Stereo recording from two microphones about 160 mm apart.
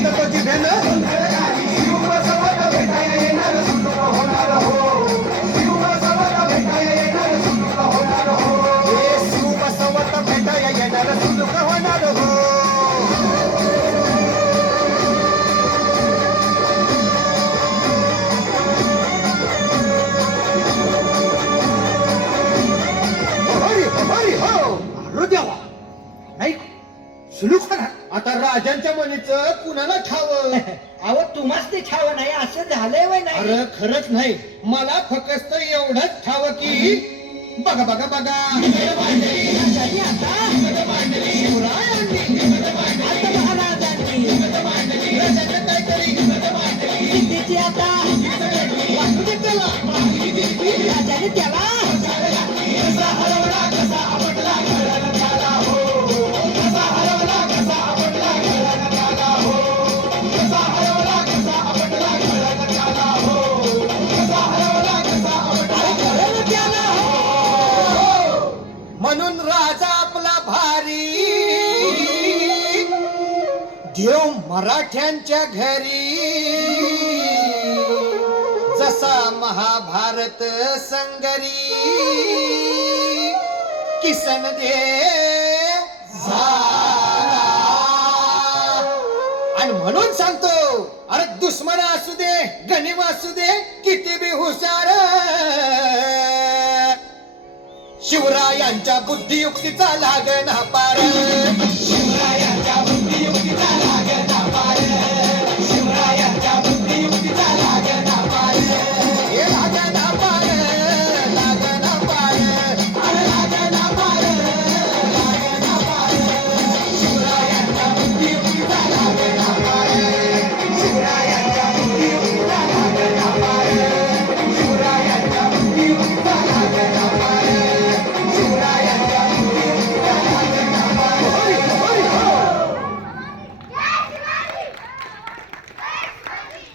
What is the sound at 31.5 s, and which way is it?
A woman's voice, 40° right (ahead or behind).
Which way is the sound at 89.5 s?
35° right (ahead or behind).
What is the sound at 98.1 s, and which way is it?
Music, 35° right (ahead or behind).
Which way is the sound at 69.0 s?
35° right (ahead or behind).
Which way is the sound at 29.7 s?
30° right (ahead or behind).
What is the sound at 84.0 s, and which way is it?
Music, 35° right (ahead or behind).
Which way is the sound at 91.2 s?
40° right (ahead or behind).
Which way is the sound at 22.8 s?
15° right (ahead or behind).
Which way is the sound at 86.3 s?
40° right (ahead or behind).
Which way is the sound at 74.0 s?
40° right (ahead or behind).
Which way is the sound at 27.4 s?
25° right (ahead or behind).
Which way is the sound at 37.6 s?
40° right (ahead or behind).